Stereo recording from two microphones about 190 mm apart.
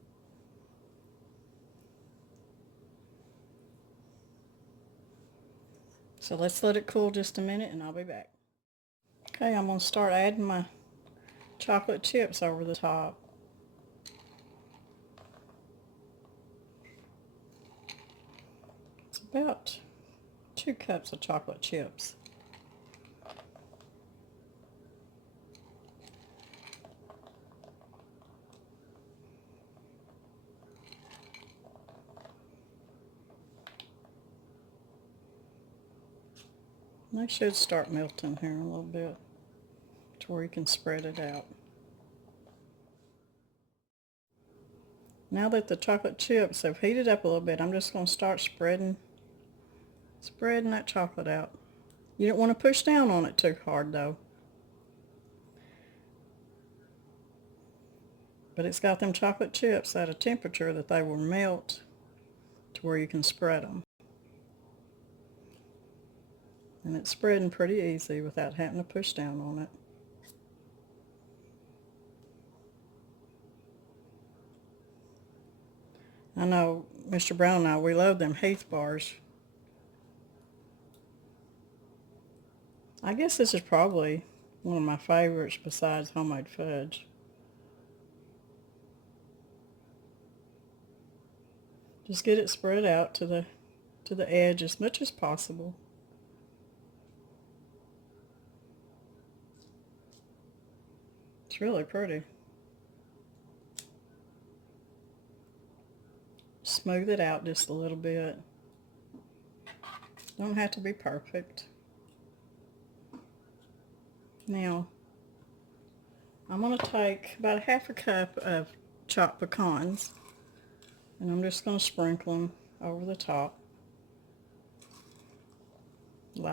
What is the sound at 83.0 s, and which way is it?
Speech, 50° right (ahead or behind).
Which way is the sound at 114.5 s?
50° right (ahead or behind).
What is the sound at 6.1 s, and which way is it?
Speech, 60° right (ahead or behind).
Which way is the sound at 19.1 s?
65° right (ahead or behind).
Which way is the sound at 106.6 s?
50° right (ahead or behind).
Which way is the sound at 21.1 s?
60° right (ahead or behind).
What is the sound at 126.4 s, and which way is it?
Speech, 55° right (ahead or behind).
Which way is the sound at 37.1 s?
60° right (ahead or behind).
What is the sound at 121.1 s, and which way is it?
Speech, 55° right (ahead or behind).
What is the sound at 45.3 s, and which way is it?
Speech, 65° right (ahead or behind).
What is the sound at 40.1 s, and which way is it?
Speech, 65° right (ahead or behind).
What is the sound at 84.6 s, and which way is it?
Speech, 50° right (ahead or behind).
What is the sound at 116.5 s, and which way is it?
Speech, 40° right (ahead or behind).